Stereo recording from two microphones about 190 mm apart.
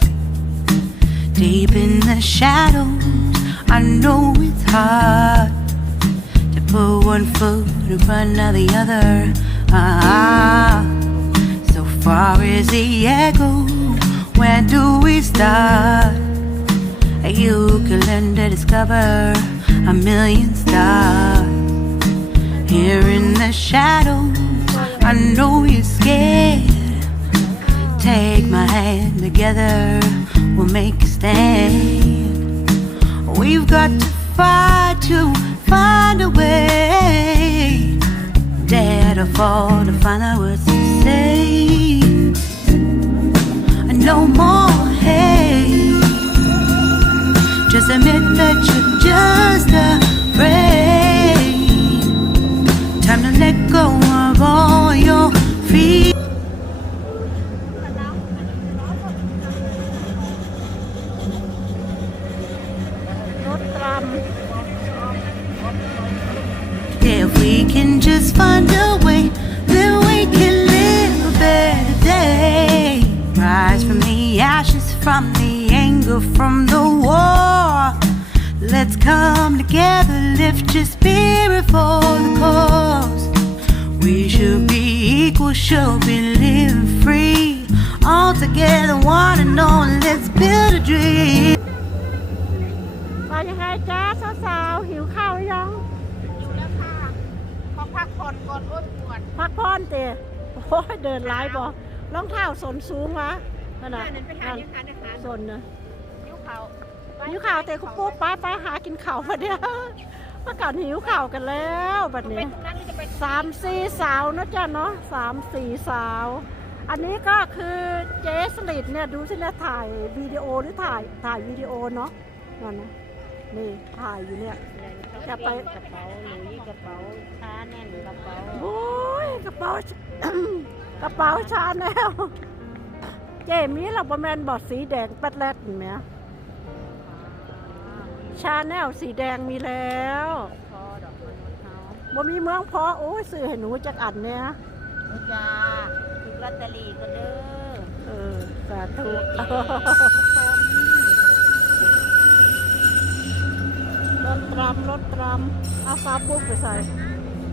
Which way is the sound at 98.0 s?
5° left (ahead or behind).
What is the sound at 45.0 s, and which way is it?
Music, centre (ahead or behind).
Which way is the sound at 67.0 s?
Centre (ahead or behind).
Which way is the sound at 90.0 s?
Centre (ahead or behind).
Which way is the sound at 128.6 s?
10° right (ahead or behind).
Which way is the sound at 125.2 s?
10° right (ahead or behind).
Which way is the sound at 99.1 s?
10° right (ahead or behind).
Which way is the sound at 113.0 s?
Centre (ahead or behind).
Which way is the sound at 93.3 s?
5° left (ahead or behind).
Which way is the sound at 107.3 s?
Centre (ahead or behind).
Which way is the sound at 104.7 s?
60° right (ahead or behind).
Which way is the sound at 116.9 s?
10° left (ahead or behind).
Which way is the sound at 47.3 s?
Centre (ahead or behind).